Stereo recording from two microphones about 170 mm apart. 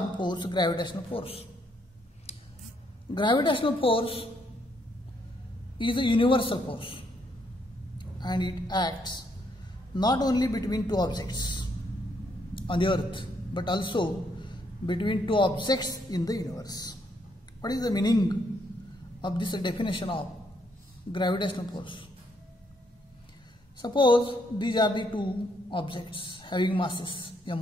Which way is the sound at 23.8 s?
25° left (ahead or behind).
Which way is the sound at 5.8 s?
30° left (ahead or behind).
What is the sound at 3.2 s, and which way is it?
A man's voice, 30° left (ahead or behind).